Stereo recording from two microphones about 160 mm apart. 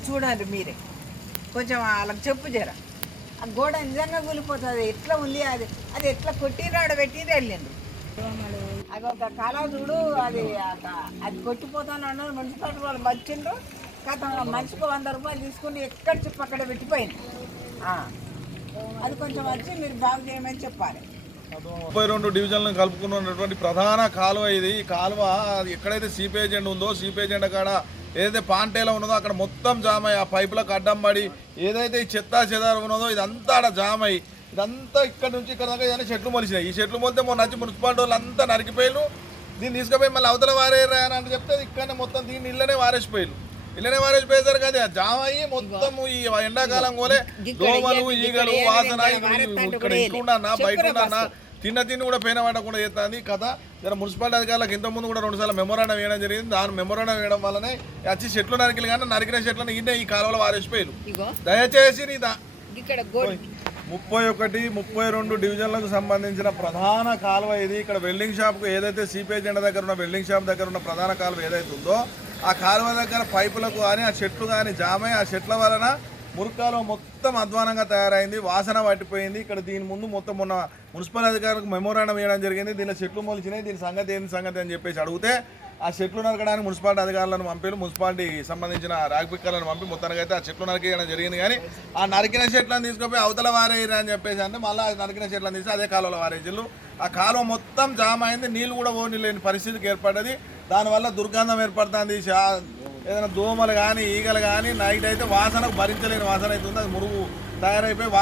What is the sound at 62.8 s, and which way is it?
A man's voice, 55° left (ahead or behind).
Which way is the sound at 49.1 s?
55° left (ahead or behind).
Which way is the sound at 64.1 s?
10° left (ahead or behind).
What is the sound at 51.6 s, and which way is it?
Speech, 5° left (ahead or behind).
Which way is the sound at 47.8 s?
5° left (ahead or behind).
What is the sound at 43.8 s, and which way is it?
Speech, 5° left (ahead or behind).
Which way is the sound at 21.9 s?
Centre (ahead or behind).